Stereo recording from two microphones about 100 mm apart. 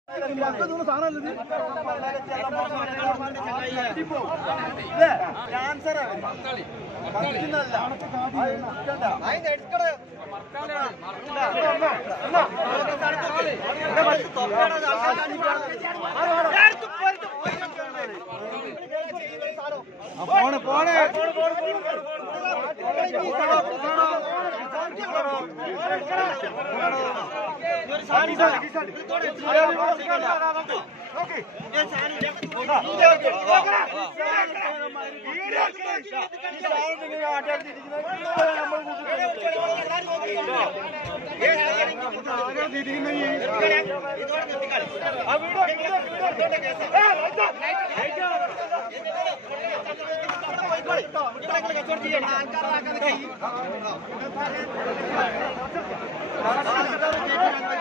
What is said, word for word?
പോണേ പോണേ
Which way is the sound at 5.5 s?
20° right (ahead or behind).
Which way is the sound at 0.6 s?
55° right (ahead or behind).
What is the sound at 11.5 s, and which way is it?
Speech, 20° right (ahead or behind).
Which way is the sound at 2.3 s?
20° right (ahead or behind).